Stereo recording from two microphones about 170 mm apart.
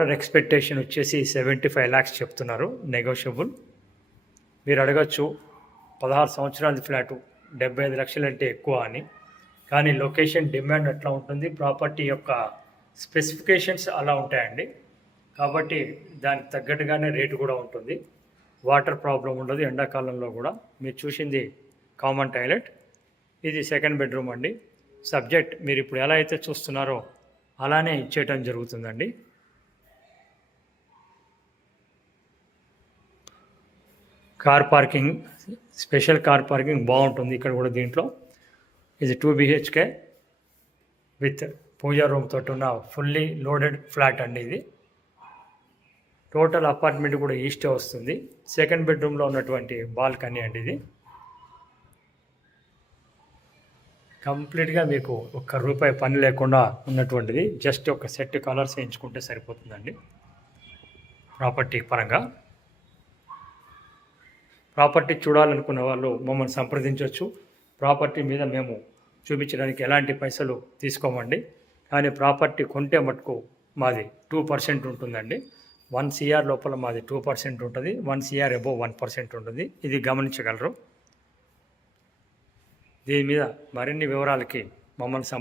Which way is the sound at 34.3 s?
20° left (ahead or behind).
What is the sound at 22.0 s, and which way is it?
A man's voice, 10° left (ahead or behind).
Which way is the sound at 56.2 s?
25° left (ahead or behind).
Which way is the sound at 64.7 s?
20° left (ahead or behind).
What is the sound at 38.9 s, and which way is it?
A man's voice, 20° left (ahead or behind).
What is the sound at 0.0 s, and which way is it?
Speech, 15° left (ahead or behind).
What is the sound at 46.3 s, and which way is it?
A man's voice, 10° left (ahead or behind).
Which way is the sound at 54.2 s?
10° left (ahead or behind).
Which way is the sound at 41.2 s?
5° left (ahead or behind).